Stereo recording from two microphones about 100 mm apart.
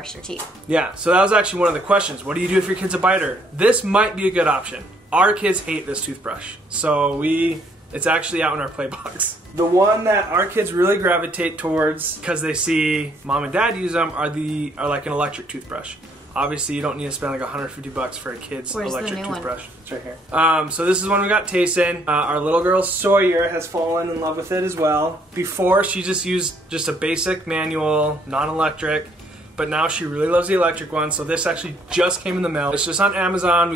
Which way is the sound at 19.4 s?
15° right (ahead or behind).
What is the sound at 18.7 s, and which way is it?
Speech, centre (ahead or behind).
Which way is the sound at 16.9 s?
10° right (ahead or behind).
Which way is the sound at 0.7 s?
10° right (ahead or behind).